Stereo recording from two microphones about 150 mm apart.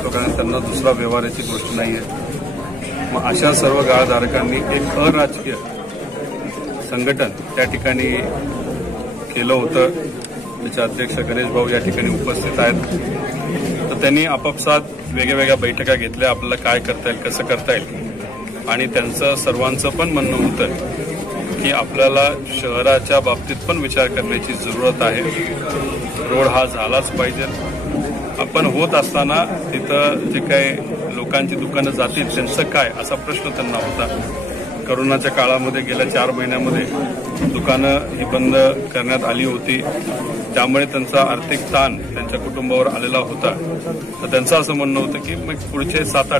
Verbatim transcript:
कारण त्यांना दुसरा व्यवहाराची गोष्ट नाही आहे। मग अशा सर्व गाळधारकांनी एक अराजकीय संघटन त्या ठिकाणी केलं होतं। त्याचे अध्यक्ष गणेश भाऊ या ठिकाणी उपस्थित आहेत। तर त्यांनी आपापसात वेगळ्या वेगळ्या बैठका घेतल्या, आपल्याला काय करता येईल, कसं करता येईल, आणि त्यांचं सर्वांचं पण म्हणणं होतं की आपल्याला शहराच्या बाबतीत पण विचार करण्याची जरूरत आहे। रोड हा झालाच पाहिजे। आपण होत असताना तिथं जे काही लोकांची दुकानं जातील त्यांचं काय, असा प्रश्न त्यांना होता। करोनाच्या काळामध्ये गेल्या चार महिन्यामध्ये दुकानं ही बंद करण्यात आली होती, त्यामुळे त्यांचा आर्थिक ताण त्यांच्या कुटुंबावर आलेला होता। तर त्यांचं असं म्हणणं होतं की मग पुढचे सात आठ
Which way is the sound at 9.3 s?
20° right (ahead or behind).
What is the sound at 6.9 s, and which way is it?
Speech, 20° right (ahead or behind).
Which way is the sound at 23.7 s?
20° right (ahead or behind).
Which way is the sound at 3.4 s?
20° right (ahead or behind).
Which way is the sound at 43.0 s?
15° right (ahead or behind).